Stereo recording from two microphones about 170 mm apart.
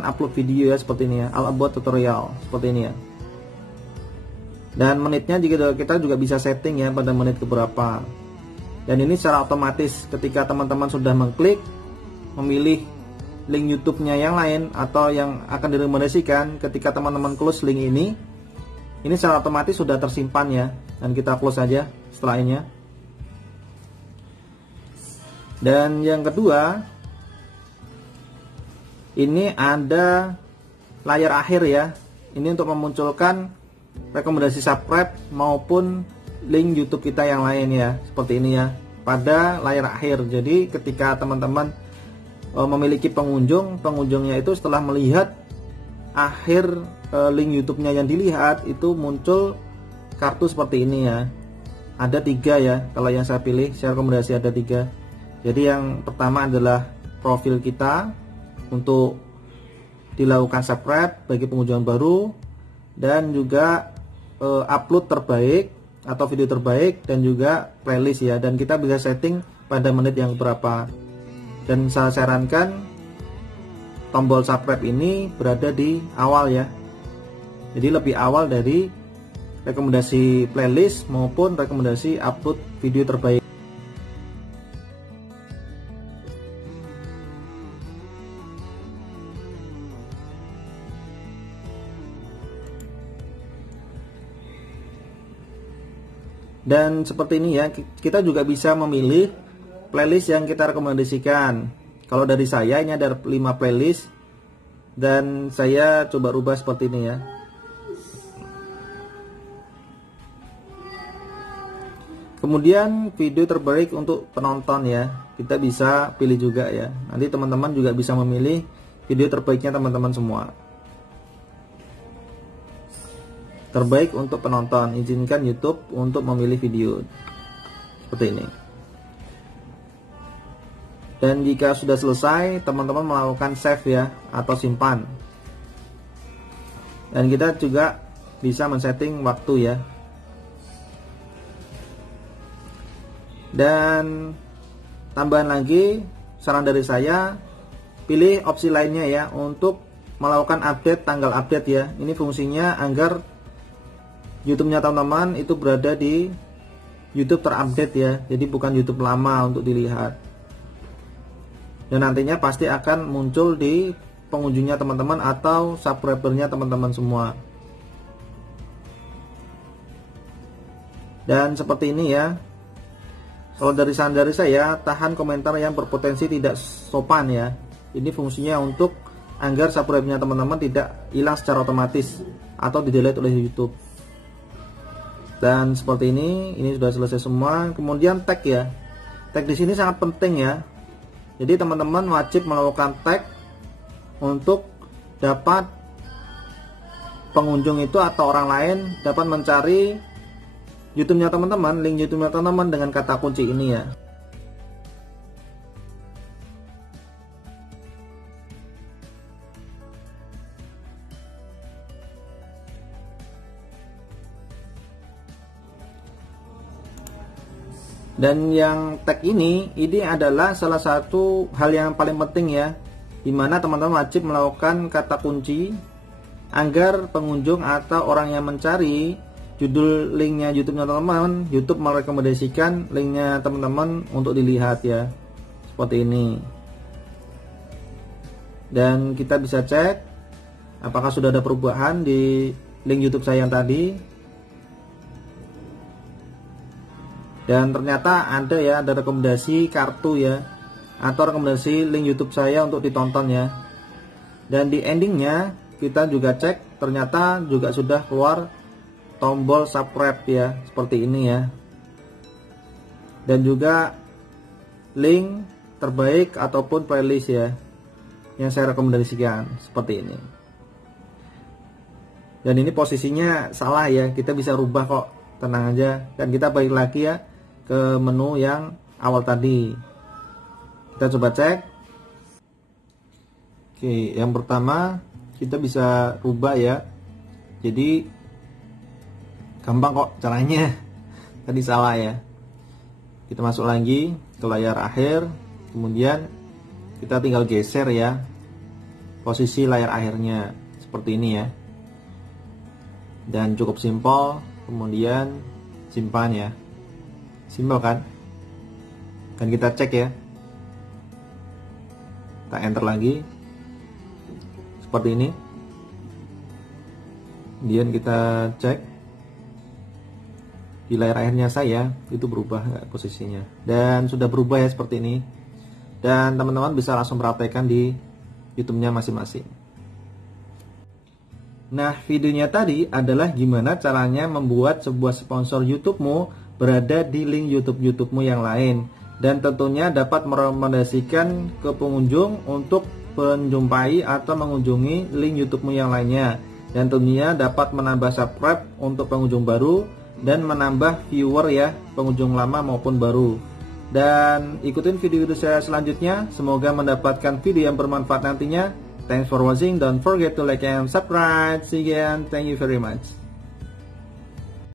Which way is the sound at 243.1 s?
10° right (ahead or behind).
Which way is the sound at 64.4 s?
30° left (ahead or behind).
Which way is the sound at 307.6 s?
Centre (ahead or behind).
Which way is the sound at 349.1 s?
30° left (ahead or behind).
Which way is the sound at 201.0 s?
10° right (ahead or behind).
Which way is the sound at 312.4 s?
5° right (ahead or behind).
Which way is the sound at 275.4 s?
5° right (ahead or behind).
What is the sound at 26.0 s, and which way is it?
Music, 5° right (ahead or behind).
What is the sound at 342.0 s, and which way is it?
Speech, 5° right (ahead or behind).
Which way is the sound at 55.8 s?
Centre (ahead or behind).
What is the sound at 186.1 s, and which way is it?
Speech, 25° left (ahead or behind).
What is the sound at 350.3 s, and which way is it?
Speech, centre (ahead or behind).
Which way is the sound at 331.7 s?
5° right (ahead or behind).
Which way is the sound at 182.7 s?
30° left (ahead or behind).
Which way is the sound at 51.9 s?
5° right (ahead or behind).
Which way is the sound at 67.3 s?
5° right (ahead or behind).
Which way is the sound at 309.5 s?
Centre (ahead or behind).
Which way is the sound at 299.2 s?
Centre (ahead or behind).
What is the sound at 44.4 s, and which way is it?
Speech, 5° right (ahead or behind).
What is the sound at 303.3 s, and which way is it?
Speech, 5° right (ahead or behind).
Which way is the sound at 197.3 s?
25° left (ahead or behind).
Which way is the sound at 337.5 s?
10° right (ahead or behind).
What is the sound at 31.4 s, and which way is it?
Speech, 10° right (ahead or behind).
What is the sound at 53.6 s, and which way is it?
A man's voice, 10° right (ahead or behind).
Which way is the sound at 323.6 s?
Centre (ahead or behind).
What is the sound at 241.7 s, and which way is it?
Speech, 15° right (ahead or behind).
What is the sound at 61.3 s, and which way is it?
Speech, 25° left (ahead or behind).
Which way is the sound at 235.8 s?
25° left (ahead or behind).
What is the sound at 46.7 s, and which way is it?
Speech, centre (ahead or behind).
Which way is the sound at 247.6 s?
10° right (ahead or behind).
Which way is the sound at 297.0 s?
Centre (ahead or behind).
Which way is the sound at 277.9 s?
30° left (ahead or behind).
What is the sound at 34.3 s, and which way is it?
Speech, 5° right (ahead or behind).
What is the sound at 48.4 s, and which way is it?
A man's voice, centre (ahead or behind).